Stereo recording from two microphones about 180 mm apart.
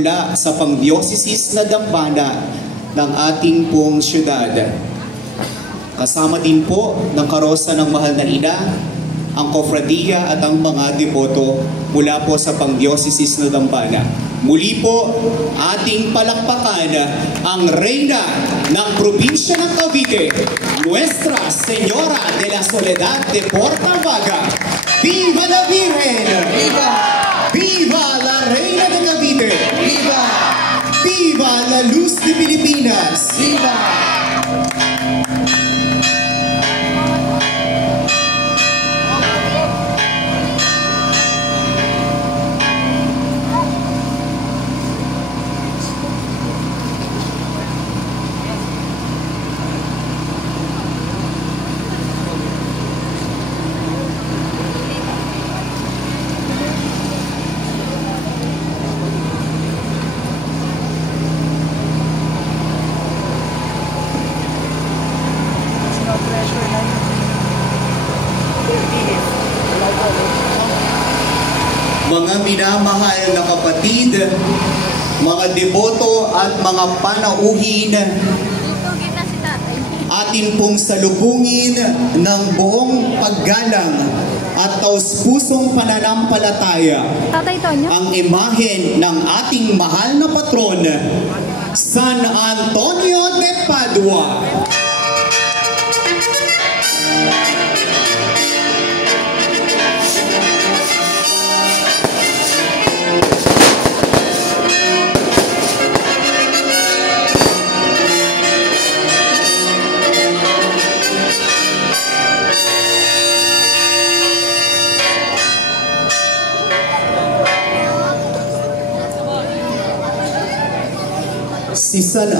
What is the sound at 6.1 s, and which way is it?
A man's voice, 40° right (ahead or behind).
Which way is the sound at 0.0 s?
40° right (ahead or behind).